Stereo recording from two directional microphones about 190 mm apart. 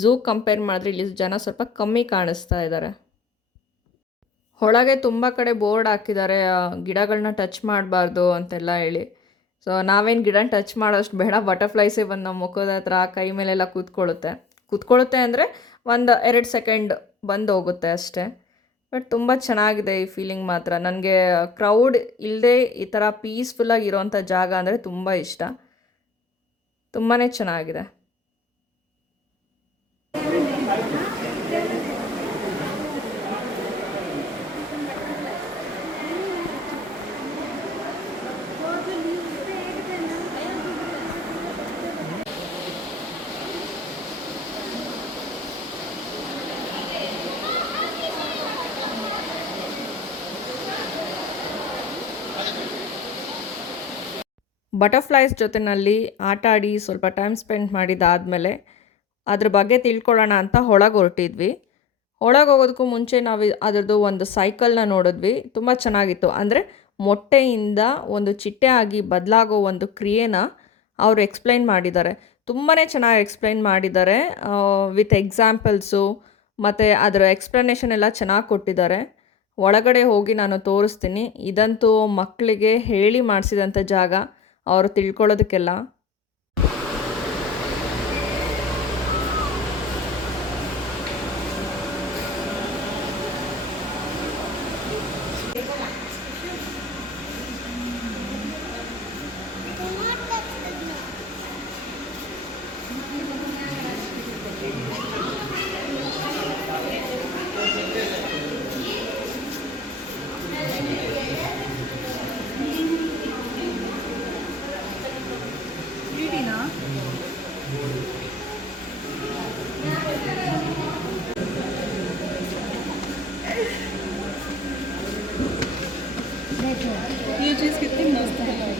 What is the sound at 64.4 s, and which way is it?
Speech, 30° left (ahead or behind).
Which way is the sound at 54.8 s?
35° left (ahead or behind).